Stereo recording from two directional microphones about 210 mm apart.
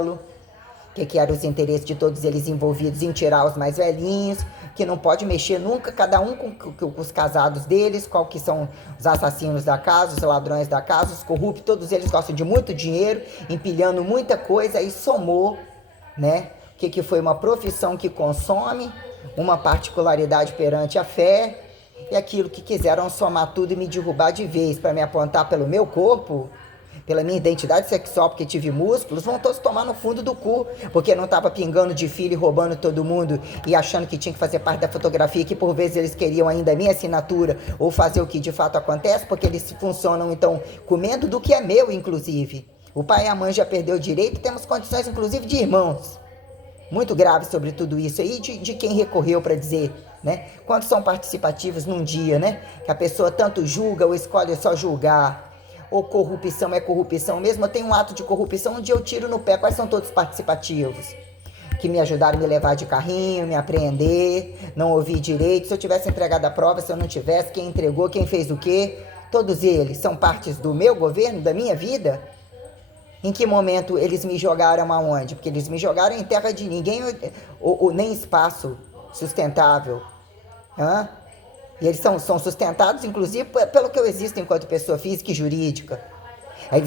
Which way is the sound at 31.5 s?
15° left (ahead or behind).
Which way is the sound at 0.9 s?
15° left (ahead or behind).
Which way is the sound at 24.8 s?
30° left (ahead or behind).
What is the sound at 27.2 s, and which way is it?
Speech, 20° left (ahead or behind).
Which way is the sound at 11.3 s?
40° left (ahead or behind).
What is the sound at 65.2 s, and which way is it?
A man's voice, 15° left (ahead or behind).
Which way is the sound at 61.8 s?
20° left (ahead or behind).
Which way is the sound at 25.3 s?
15° left (ahead or behind).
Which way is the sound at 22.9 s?
35° left (ahead or behind).